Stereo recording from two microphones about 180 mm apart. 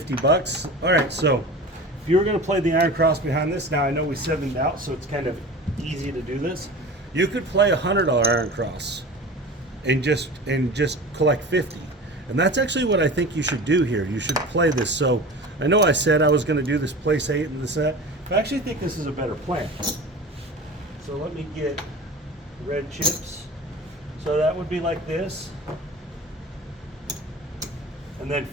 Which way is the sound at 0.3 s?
70° right (ahead or behind).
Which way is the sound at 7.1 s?
75° right (ahead or behind).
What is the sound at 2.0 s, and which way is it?
Speech, 40° right (ahead or behind).